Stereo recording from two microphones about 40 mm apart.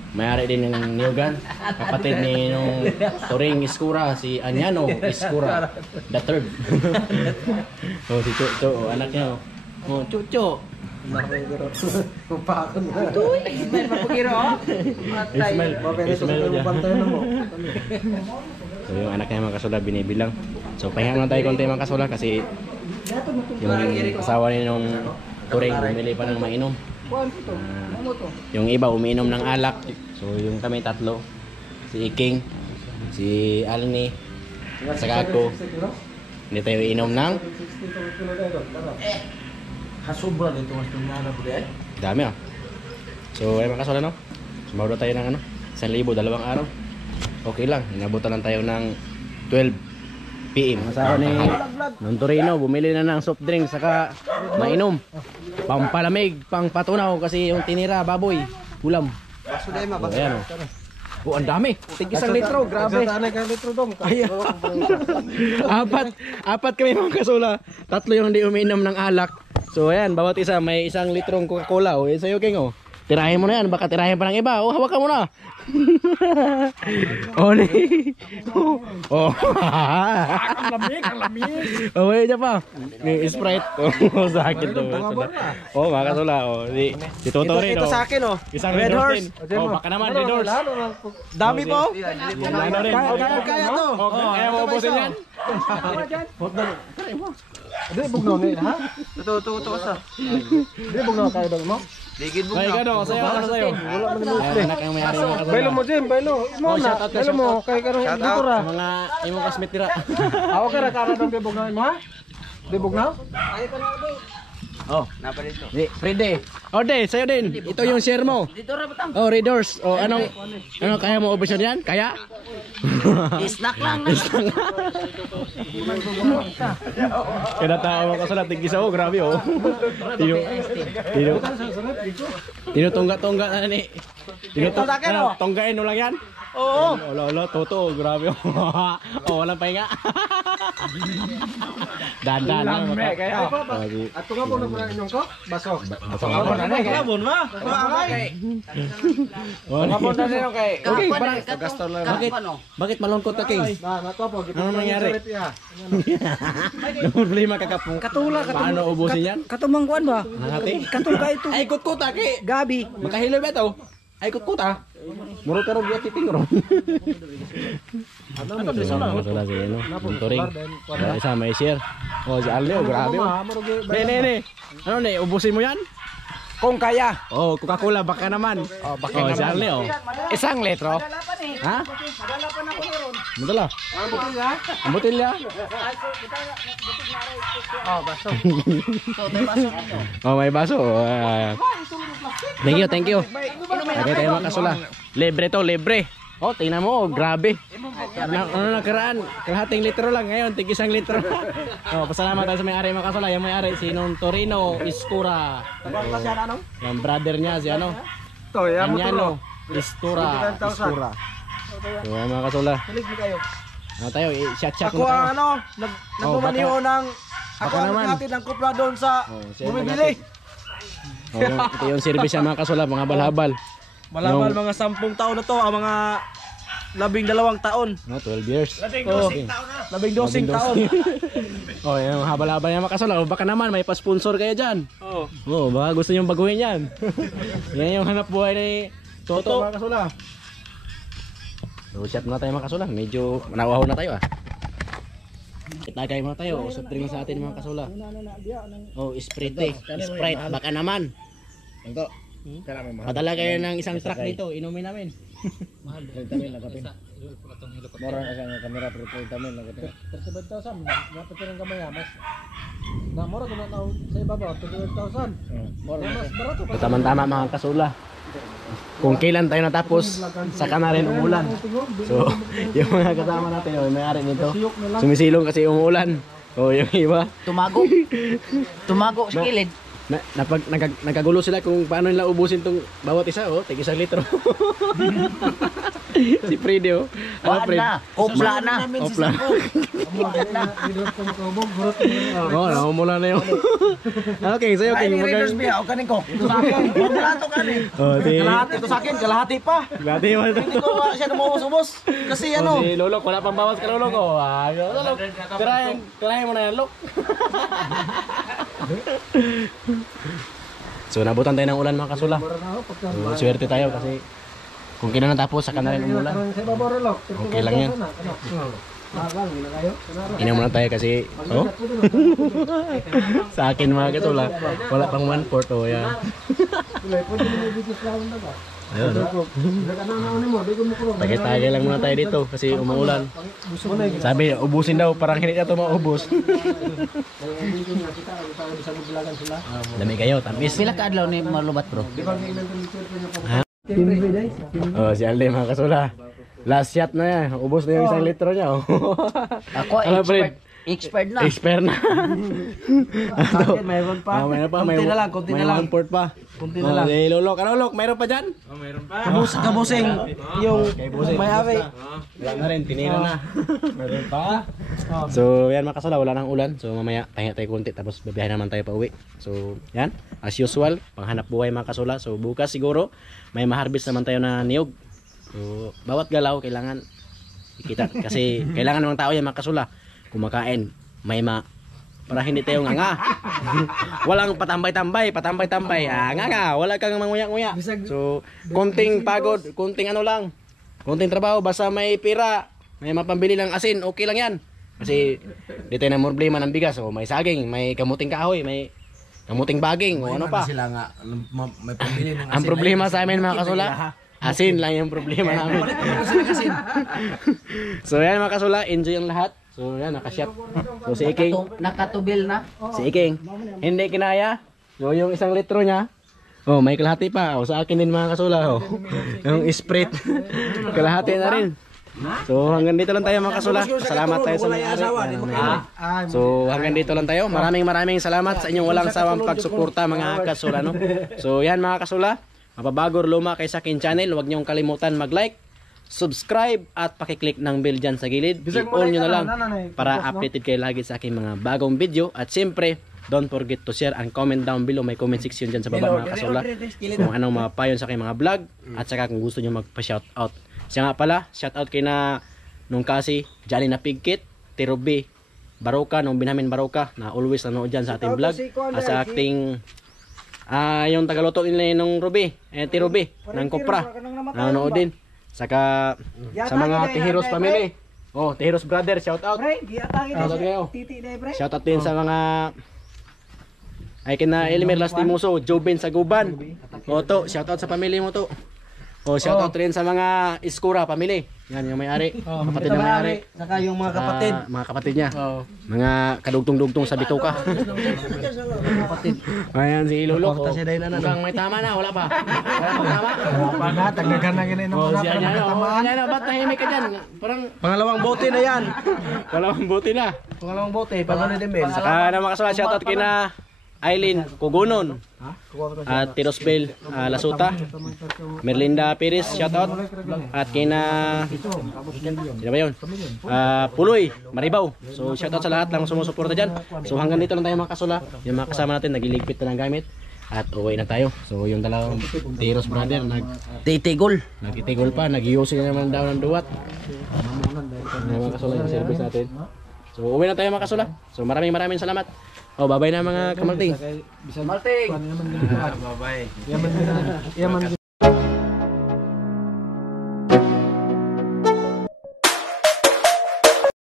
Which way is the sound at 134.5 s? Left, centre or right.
Left.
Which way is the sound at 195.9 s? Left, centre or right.
Left.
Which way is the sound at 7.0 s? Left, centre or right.
Centre.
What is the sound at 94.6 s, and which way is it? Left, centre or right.
Speech, left.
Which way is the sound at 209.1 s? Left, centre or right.
Left.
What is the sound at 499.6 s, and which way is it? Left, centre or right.
Speech, left.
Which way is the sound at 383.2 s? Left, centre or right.
Left.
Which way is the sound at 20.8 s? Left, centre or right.
Centre.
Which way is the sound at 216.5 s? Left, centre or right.
Centre.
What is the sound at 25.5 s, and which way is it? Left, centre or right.
Speech, centre.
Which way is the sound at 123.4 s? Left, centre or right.
Centre.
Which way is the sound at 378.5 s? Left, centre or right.
Centre.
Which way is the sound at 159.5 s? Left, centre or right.
Centre.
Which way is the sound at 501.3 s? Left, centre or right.
Centre.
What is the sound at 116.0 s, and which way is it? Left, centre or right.
Speech, centre.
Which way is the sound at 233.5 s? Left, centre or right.
Left.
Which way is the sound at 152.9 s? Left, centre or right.
Left.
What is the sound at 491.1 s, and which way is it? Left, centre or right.
A man's voice, left.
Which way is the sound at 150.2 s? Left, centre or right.
Centre.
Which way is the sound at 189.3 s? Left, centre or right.
Left.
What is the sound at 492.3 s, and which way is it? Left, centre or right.
Speech, centre.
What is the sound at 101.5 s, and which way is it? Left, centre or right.
Speech, centre.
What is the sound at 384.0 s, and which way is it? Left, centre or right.
Speech, left.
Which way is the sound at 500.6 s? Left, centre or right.
Left.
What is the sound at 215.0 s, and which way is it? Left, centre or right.
Speech, centre.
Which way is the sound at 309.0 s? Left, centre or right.
Left.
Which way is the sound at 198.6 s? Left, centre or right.
Left.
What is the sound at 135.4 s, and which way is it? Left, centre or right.
A man's voice, left.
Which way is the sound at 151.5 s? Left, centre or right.
Centre.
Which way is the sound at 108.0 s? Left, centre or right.
Centre.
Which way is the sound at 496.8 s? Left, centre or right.
Left.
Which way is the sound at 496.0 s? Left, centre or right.
Left.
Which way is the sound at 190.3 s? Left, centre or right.
Centre.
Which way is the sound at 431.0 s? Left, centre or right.
Left.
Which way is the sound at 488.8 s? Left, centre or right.
Centre.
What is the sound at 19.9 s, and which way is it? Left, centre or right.
Speech, left.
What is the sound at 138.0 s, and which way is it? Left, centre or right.
Speech, left.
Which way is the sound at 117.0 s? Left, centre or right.
Centre.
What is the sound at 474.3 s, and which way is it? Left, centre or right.
Speech, centre.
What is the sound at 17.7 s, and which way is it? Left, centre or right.
Speech, left.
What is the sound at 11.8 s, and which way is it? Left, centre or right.
Speech, left.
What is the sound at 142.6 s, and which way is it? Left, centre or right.
A man's voice, left.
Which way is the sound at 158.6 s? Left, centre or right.
Left.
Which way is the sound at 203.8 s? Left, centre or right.
Left.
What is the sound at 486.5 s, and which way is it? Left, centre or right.
Speech, centre.